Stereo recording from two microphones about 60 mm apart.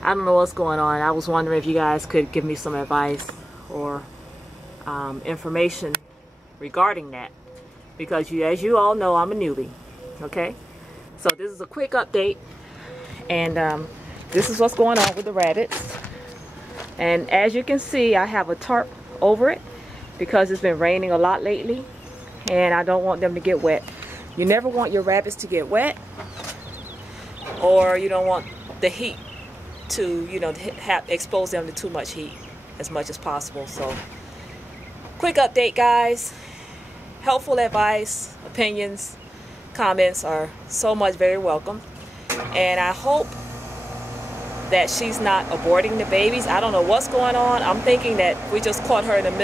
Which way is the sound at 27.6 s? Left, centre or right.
Centre.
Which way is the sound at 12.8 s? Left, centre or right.
Centre.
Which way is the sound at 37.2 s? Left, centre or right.
Centre.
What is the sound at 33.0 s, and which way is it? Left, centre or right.
Speech, centre.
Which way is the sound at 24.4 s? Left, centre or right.
Right.